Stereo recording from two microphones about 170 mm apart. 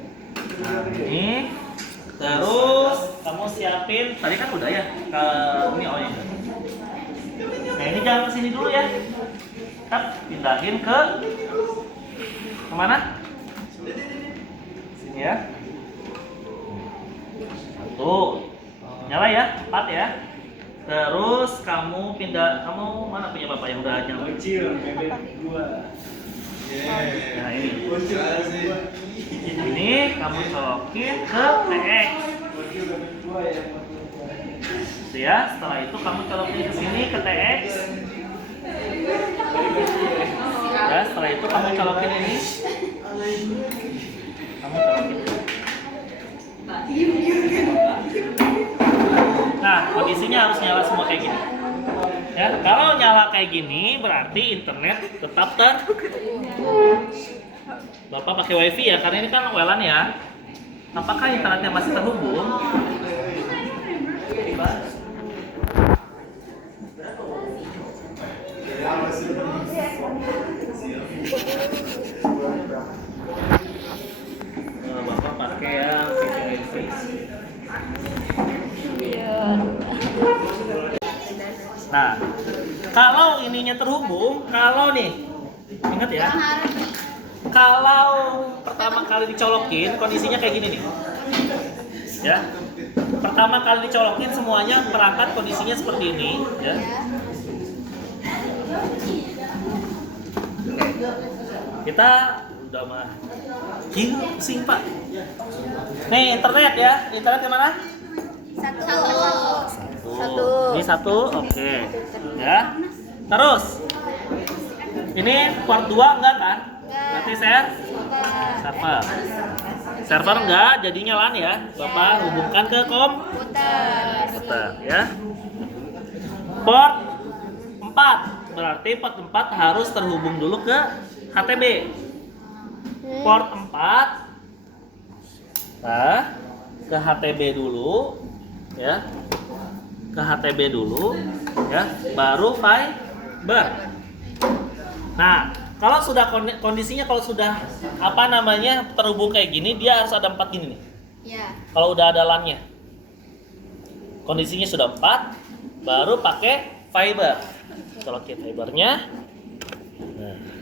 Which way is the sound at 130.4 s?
35° left (ahead or behind).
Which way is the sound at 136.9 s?
60° left (ahead or behind).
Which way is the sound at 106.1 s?
35° left (ahead or behind).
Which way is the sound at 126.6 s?
10° left (ahead or behind).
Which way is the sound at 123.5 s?
60° left (ahead or behind).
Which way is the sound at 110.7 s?
30° left (ahead or behind).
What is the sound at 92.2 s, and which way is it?
A man's voice, 55° left (ahead or behind).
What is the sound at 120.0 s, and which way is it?
A man's voice, 25° left (ahead or behind).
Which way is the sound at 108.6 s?
70° left (ahead or behind).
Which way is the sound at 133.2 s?
40° left (ahead or behind).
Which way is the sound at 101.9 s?
45° left (ahead or behind).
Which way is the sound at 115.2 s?
25° left (ahead or behind).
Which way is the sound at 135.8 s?
25° left (ahead or behind).